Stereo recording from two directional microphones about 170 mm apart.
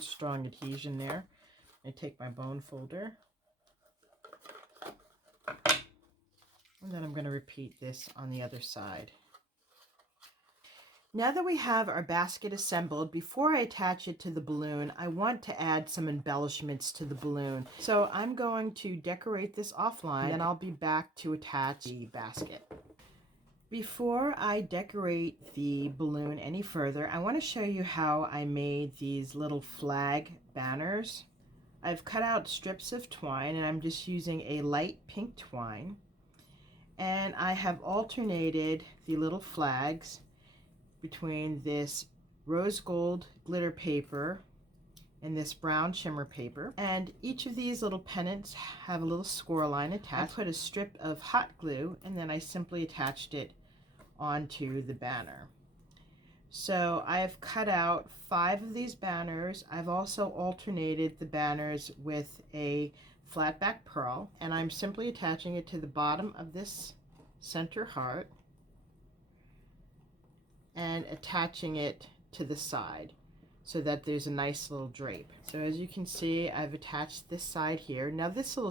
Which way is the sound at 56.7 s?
25° right (ahead or behind).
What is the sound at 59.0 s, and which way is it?
Speech, 25° right (ahead or behind).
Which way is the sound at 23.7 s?
25° right (ahead or behind).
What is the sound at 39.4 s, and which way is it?
Speech, 25° right (ahead or behind).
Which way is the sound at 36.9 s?
20° right (ahead or behind).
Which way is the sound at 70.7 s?
25° right (ahead or behind).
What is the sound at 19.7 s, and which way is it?
Speech, 25° right (ahead or behind).